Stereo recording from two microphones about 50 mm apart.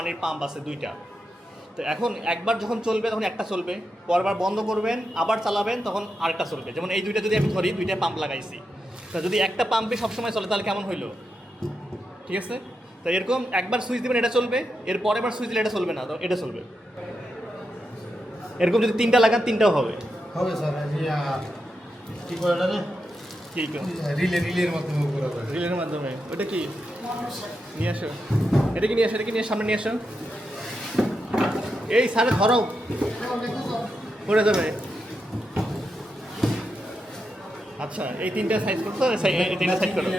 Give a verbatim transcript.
পানির পাম্প আছে দুইটা। তো এখন একবার যখন চলবে তখন একটা চলবে, পরবার বন্ধ করবেন আবার চালাবেন তখন আরেকটা চলবে। যেমন এই দুইটা যদি আমি ধরি, দুইটা পাম্প লাগাইছি, তো যদি একটা পাম্পে সবসময় চলে তাহলে কেমন হইলো? ঠিক আছে, তো এরকম একবার সুইচ দেবেন এটা চলবে, এর পরের বার সুইচ দিলে এটা চলবে না, তো এটা চলবে। এরকম যদি তিনটা লাগান তিনটাও হবে হবে স্যার। কি করে এটা কি রিলে রিলের মাধ্যমে রিলের মাধ্যমে ওটা কি নিয়ে আসো, এটা কি নিয়ে আসো, এটা কি নিয়ে সামনে নিয়ে আসো। এই সারে ধরো পড়ে যাবে। আচ্ছা এই তিনটা সাইজ করতে, এই তিনটা সাইজ করো।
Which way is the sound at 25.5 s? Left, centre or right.
Right.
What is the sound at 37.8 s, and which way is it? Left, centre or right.
A man's voice, right.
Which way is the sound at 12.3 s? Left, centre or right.
Right.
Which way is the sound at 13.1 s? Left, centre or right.
Centre.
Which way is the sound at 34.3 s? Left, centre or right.
Right.